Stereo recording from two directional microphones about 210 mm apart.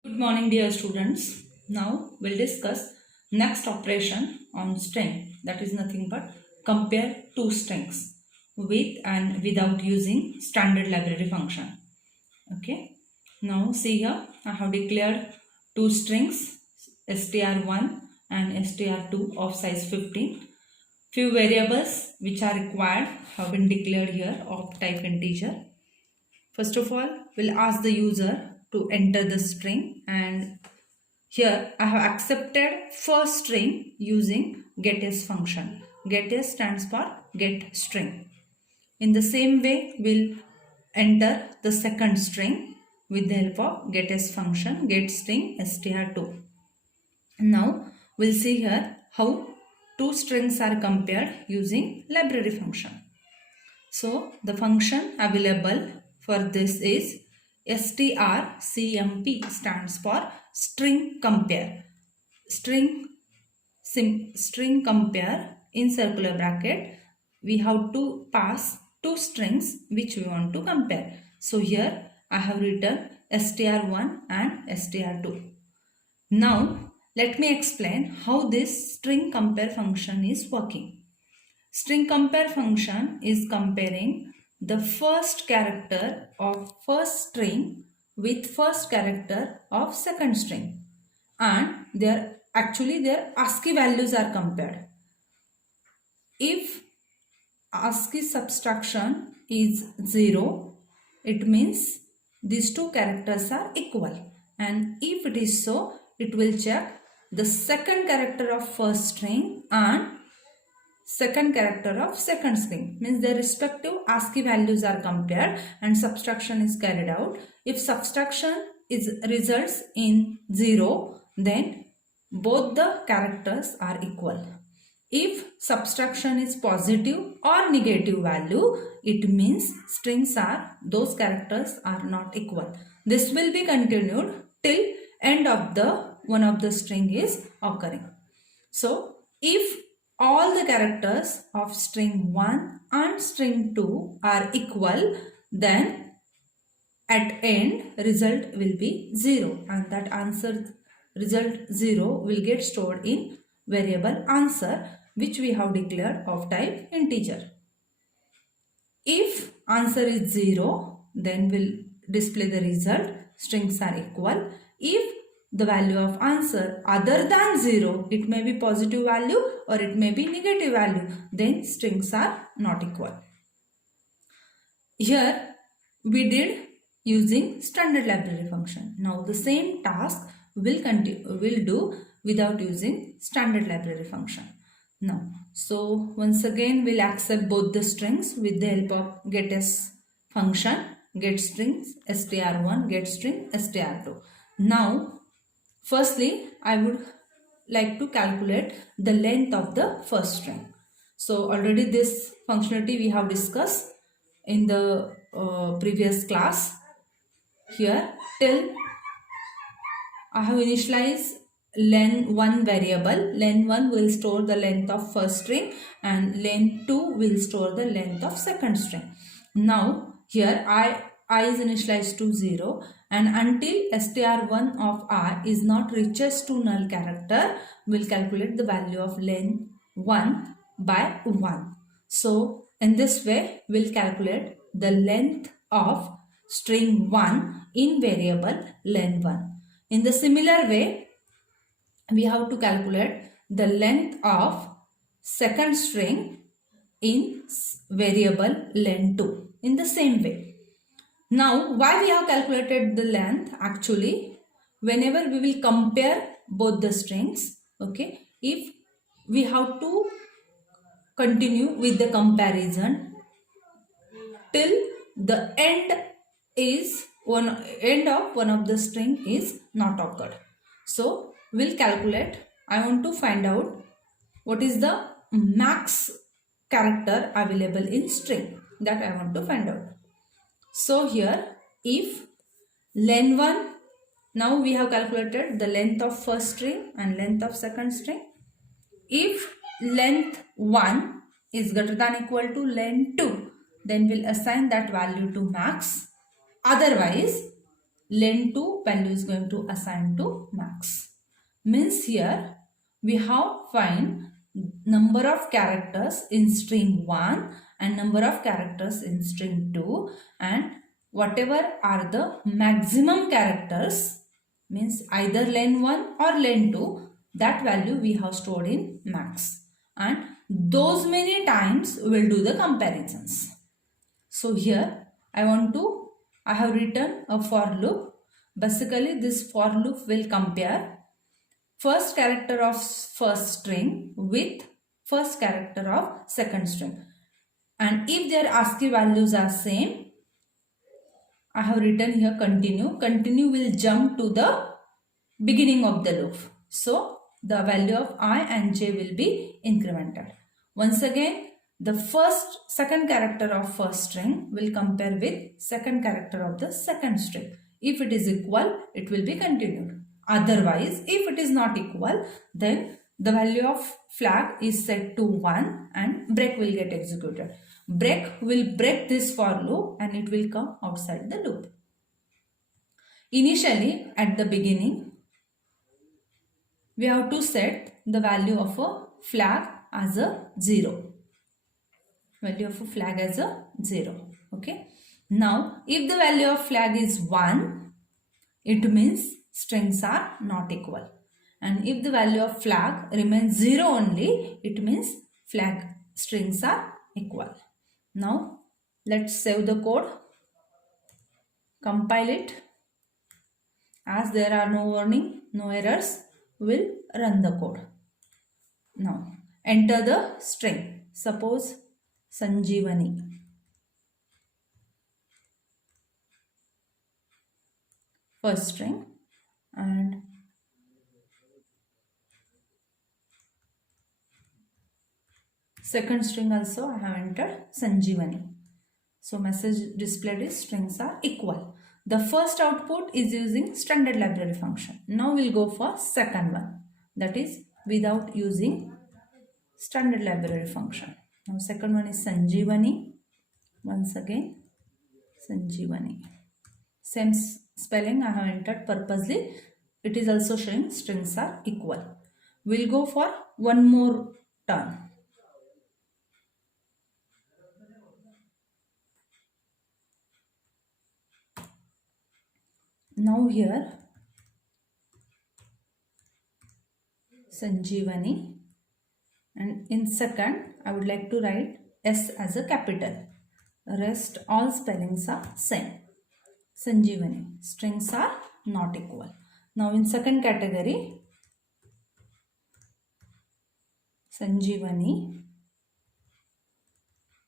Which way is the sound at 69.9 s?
50° right (ahead or behind).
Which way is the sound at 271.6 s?
45° right (ahead or behind).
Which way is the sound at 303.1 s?
40° right (ahead or behind).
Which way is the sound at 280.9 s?
45° right (ahead or behind).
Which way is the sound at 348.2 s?
40° right (ahead or behind).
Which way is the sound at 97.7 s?
50° right (ahead or behind).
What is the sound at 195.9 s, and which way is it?
A woman's voice, 45° right (ahead or behind).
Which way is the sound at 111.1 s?
45° right (ahead or behind).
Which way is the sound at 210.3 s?
45° right (ahead or behind).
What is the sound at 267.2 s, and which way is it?
A woman's voice, 45° right (ahead or behind).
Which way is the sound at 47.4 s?
50° right (ahead or behind).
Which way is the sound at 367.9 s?
40° right (ahead or behind).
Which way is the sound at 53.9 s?
50° right (ahead or behind).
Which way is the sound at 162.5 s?
45° right (ahead or behind).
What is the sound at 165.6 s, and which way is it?
A woman's voice, 45° right (ahead or behind).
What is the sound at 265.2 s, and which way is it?
A woman's voice, 45° right (ahead or behind).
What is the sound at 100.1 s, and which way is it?
A woman's voice, 45° right (ahead or behind).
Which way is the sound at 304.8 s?
45° right (ahead or behind).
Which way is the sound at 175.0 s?
40° right (ahead or behind).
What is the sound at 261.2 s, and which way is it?
A woman's voice, 45° right (ahead or behind).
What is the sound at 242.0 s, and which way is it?
A woman's voice, 45° right (ahead or behind).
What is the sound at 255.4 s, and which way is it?
A woman's voice, 45° right (ahead or behind).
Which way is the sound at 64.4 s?
50° right (ahead or behind).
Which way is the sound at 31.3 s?
50° right (ahead or behind).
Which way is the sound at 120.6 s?
45° right (ahead or behind).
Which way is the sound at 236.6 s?
45° right (ahead or behind).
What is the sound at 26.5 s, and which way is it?
A woman's voice, 55° right (ahead or behind).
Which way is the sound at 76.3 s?
50° right (ahead or behind).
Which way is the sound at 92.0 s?
45° right (ahead or behind).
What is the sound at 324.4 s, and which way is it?
Speech, 40° right (ahead or behind).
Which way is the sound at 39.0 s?
55° right (ahead or behind).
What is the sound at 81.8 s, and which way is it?
A woman's voice, 50° right (ahead or behind).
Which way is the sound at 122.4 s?
50° right (ahead or behind).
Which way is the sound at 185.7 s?
45° right (ahead or behind).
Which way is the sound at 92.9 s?
45° right (ahead or behind).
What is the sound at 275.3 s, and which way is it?
A woman's voice, 40° right (ahead or behind).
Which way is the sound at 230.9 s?
45° right (ahead or behind).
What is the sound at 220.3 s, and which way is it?
A woman's voice, 45° right (ahead or behind).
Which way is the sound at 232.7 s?
45° right (ahead or behind).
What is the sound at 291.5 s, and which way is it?
A woman's voice, 40° right (ahead or behind).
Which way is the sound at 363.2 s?
45° right (ahead or behind).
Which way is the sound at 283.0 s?
45° right (ahead or behind).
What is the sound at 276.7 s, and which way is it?
A woman's voice, 45° right (ahead or behind).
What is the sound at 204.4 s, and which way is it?
A woman's voice, 45° right (ahead or behind).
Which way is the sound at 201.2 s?
45° right (ahead or behind).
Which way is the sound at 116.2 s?
50° right (ahead or behind).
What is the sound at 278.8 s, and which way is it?
A woman's voice, 45° right (ahead or behind).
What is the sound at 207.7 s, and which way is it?
A woman's voice, 45° right (ahead or behind).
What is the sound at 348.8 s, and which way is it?
A woman's voice, 40° right (ahead or behind).